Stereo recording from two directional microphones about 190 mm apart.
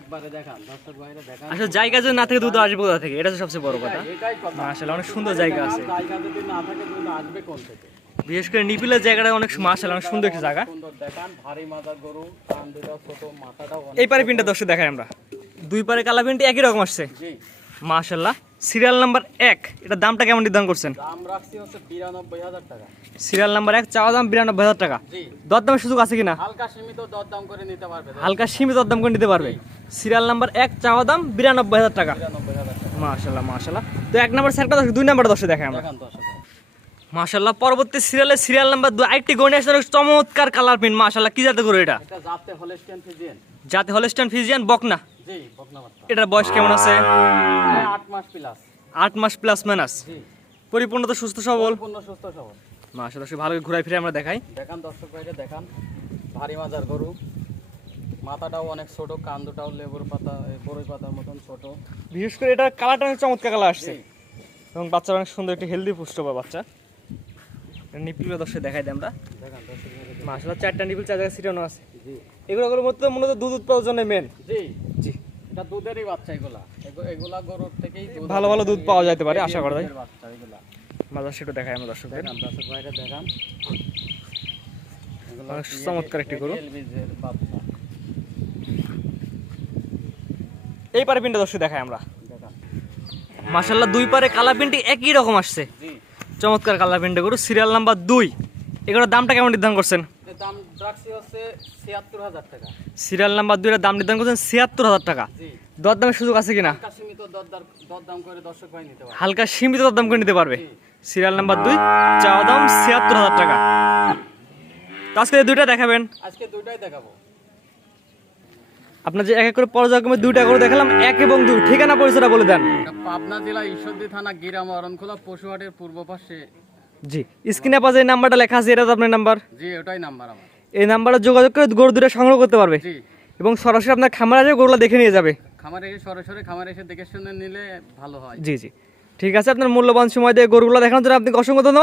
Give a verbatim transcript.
আচ্ছা জায়গা যদি না থাকে দুধ আসবে কোথা থেকে, এটা তো সবচেয়ে বড় কথা। মাশাআল্লাহ অনেক সুন্দর জায়গা আছে, জায়গা যদি না থাকে দুধ আসবে কোন থেকে? বিশেষ করে নিপিলের জায়গাটা অনেক মাশাআল্লাহ অনেক সুন্দর একটা জায়গা। সুন্দর দেখান, ভারী মাথা গরু, কান দুটো ছোট, মাথাটাও অনেক। এই পারে পিনটা দর্শক দেখাই আমরা, দুই পারে কালা পিনটি একই রকম আসছে। জি মাশাআল্লাহ। সিরিয়াল নাম্বার এক, এটা দামটা কেমন নির্ধারণ করছেন? দাম রাখছি হচ্ছে বিরানব্বই হাজার টাকা। সিরিয়াল নাম্বার এক, চাওয়া দাম বিরানব্বই হাজার টাকা। জি দরদামের সুযোগ আছে কিনা? হালকা সীমিত দরদাম করে নিতে পারবে। হালকা সীমিত দরদাম করে নিতে পারবে। সিরিয়াল নাম্বার এক, চাওয়া দাম বিরানব্বই হাজার টাকা। মাশাআল্লাহ মাশাআল্লাহ। তো এক নাম্বার সেটটা দর্শক, দুই নাম্বার দর্শক দেখাই আমরা। মাশাআল্লাহ পরবর্তী সিরিয়ালে সিরিয়াল নাম্বার দুই, আরেকটি গরু আসছে চমৎকার কালার প্রিন্ট। মাশাআল্লাহ কি জাতের গরু এটা? এটা জাতে হলস্টাইন ফ্রিজিয়ান। জাতে হলস্টাইন ফ্রিজিয়ান বকনা। জি বকনা বাচ্চা। এটার বয়স কেমন আছে? আট মাস প্লাস। আট মাস প্লাস মাইনাস। জি পরিপূর্ণ তো সুস্থ সবল? পরিপূর্ণ সুস্থ সবল। মাশাআল্লাহ ভালো করে ঘুরাই ফিরে আমরা দেখাই। দেখান দর্শক ভাইরা দেখান, ভারী মাজার গরু, মাথাটাও অনেক ছোট, কান দুটাও লেবুর পাতা বড়ই পাতার মতন ছোট। বিশেষ করে এটা কালারটা অনেক চমৎকার কালার আসছে এবং বাচ্চা অনেক সুন্দর, একটি হেলদি পুষ্টবা বাচ্চা। নিপিলগুলো দর্শক দেখাই দিই আমরা। দেখান দর্শক মাশাআল্লাহ চারটা নিপিল চার জায়গায় ছিটানো আছে। জি এগুলোর মধ্যে মূলত দুধ উৎপাদনের মেন। জি জি এটা দুধেরই বাচ্চা, এগুলা এগুলা গরুর থেকেই ভালো ভালো দুধ পাওয়া যেতে পারে আশা করা যায়। বাচ্চা এগুলা মাঝে সেটা দেখাই আমরা দর্শক। দেখান দর্শক ভাইরা দেখান, এগুলা চমৎকার একটি গরু বাচ্চা। এই পারে পিনটা দর্শক দেখাই আমরা। দেখান মাশাআল্লাহ দুই পারে কালার পিনটি একই রকম আসছে। জি চমৎকার কালার পিনটা গরু। সিরিয়াল নাম্বার দুই, এগুলোর দামটা কেমন নির্ধারণ করছেন? দাম রাখছি হচ্ছে ছিয়াত্তর হাজার টাকা। সিরিয়াল নাম্বার দুই এর দাম নির্ধারণ করছেন ছিয়াত্তর হাজার টাকা। জি দরদামের সুযোগ আছে কিনা? হালকা সীমিত দরদাম করে দর্শক ভাই নিতে পারবে। হালকা সীমিত দরদাম করে নিতে পারবে। সিরিয়াল নাম্বার দুই, চাওয়া দাম ছিয়াত্তর হাজার টাকা। আজকে দুইটা দেখাবেন? আজকে দুইটাই দেখাবো। আপনার যে এক এক করে পর্যায়ক্রমে দুইটা করে দেখালাম, এক এবং দুই, ঠিকানা পরিচয়টা বলে দেন। পাবনা জেলা ঈশ্বরদী থানা গিরাম অরণখোলা পশুহাটের পূর্ব পাশে। জি স্ক্রিনে পাশে এই নাম্বারটা লেখা আছে, এটা তো আপনার নাম্বার? জি ওটাই নাম্বার আমার। এই নাম্বারে যোগাযোগ করে গরু দুটো সংগ্রহ করতে পারবে। জি এবং সরাসরি আপনার খামারে এসে গরুগুলো দেখে নিয়ে যাবে। খামারে এসে সরাসরি খামারে এসে দেখে শুনে নিলে ভালো হয়। জি জি ঠিক আছে, আপনার মূল্যবান সময় দিয়ে গরুগুলো দেখানোর জন্য আপনাকে অসংখ্য ধন্যবাদ।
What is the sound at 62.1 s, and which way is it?
Speech, 5° right (ahead or behind).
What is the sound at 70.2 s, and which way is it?
Speech, 5° left (ahead or behind).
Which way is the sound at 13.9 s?
Centre (ahead or behind).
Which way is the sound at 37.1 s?
Centre (ahead or behind).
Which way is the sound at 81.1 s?
5° left (ahead or behind).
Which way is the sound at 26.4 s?
20° right (ahead or behind).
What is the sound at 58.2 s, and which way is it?
Speech, 15° left (ahead or behind).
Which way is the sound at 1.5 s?
Centre (ahead or behind).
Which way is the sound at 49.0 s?
Centre (ahead or behind).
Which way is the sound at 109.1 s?
Centre (ahead or behind).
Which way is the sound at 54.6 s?
10° left (ahead or behind).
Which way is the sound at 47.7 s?
15° left (ahead or behind).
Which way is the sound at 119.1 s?
Centre (ahead or behind).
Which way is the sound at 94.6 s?
Centre (ahead or behind).